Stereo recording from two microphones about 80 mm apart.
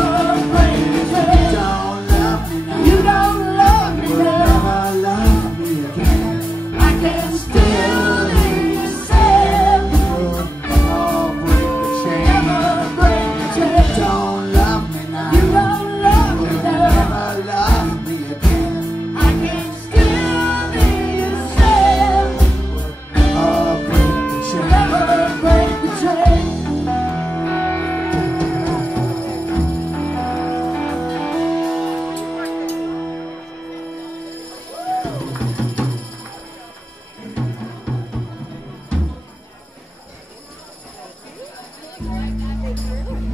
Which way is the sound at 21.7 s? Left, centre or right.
Centre.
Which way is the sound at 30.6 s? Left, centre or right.
Centre.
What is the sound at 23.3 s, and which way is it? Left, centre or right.
Music, centre.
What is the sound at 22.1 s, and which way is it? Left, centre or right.
Music, centre.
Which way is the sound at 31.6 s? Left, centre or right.
Centre.